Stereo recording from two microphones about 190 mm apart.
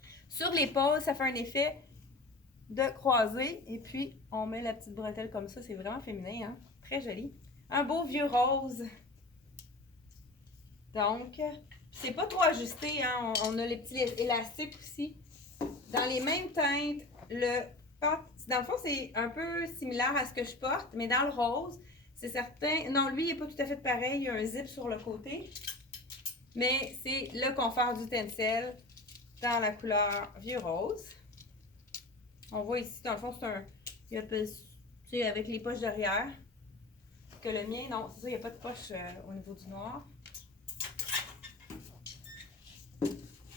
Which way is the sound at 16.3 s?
20° left (ahead or behind).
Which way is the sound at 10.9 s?
20° left (ahead or behind).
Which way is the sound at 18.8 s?
20° left (ahead or behind).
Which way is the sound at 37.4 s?
20° left (ahead or behind).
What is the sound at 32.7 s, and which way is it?
A woman's voice, 20° left (ahead or behind).